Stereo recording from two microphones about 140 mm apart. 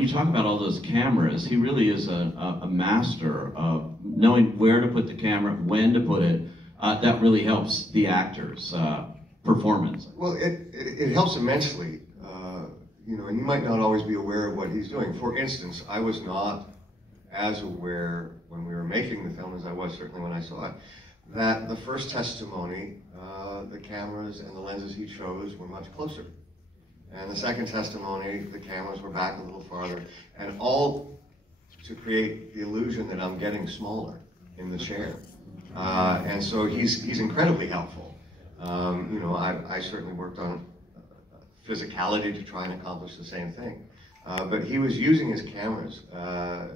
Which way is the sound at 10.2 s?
35° right (ahead or behind).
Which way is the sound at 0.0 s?
35° right (ahead or behind).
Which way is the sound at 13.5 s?
35° right (ahead or behind).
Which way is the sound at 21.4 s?
35° right (ahead or behind).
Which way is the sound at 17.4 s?
35° right (ahead or behind).